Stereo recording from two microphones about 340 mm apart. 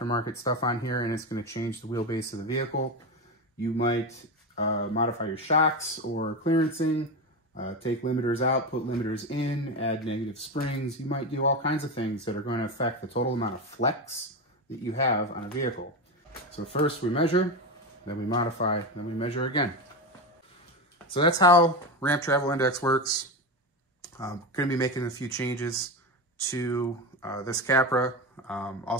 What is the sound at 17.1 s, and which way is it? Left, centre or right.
Speech, centre.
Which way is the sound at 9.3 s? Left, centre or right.
Left.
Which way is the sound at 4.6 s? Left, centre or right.
Centre.